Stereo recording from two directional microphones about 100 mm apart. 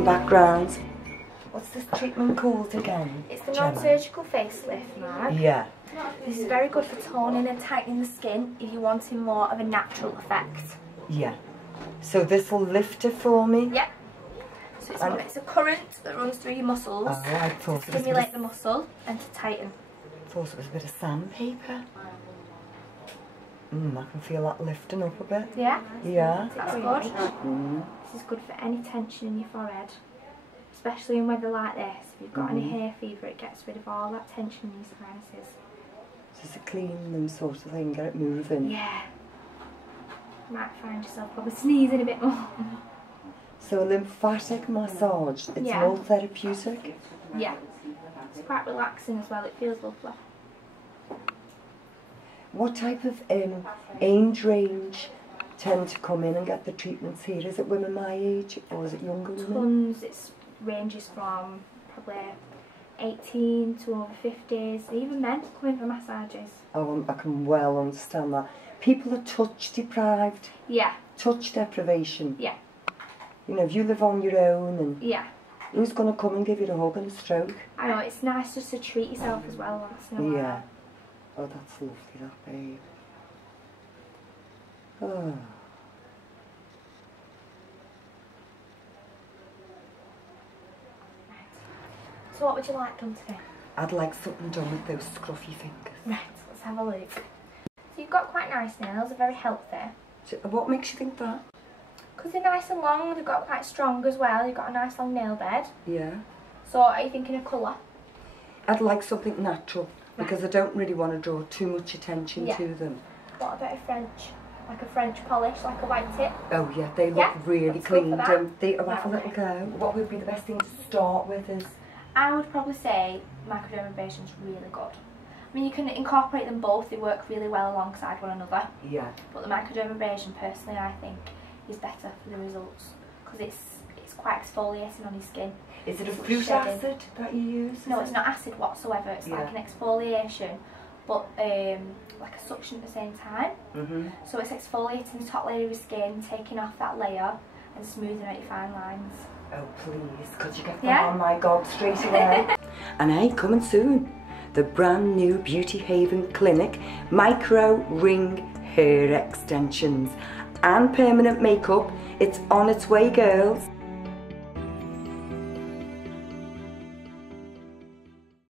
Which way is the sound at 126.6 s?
20° right (ahead or behind).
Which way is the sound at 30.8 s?
15° left (ahead or behind).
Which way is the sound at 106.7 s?
15° right (ahead or behind).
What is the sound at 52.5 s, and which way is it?
A woman's voice, 10° left (ahead or behind).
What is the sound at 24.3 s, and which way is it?
Speech, 10° right (ahead or behind).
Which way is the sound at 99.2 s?
15° right (ahead or behind).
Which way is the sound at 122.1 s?
20° right (ahead or behind).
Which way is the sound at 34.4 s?
15° left (ahead or behind).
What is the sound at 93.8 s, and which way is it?
Speech, 15° left (ahead or behind).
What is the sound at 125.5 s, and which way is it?
A woman's voice, 20° right (ahead or behind).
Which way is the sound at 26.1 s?
10° right (ahead or behind).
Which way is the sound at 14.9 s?
20° right (ahead or behind).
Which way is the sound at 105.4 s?
10° right (ahead or behind).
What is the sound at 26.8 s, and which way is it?
A woman's voice, 20° right (ahead or behind).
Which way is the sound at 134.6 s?
15° right (ahead or behind).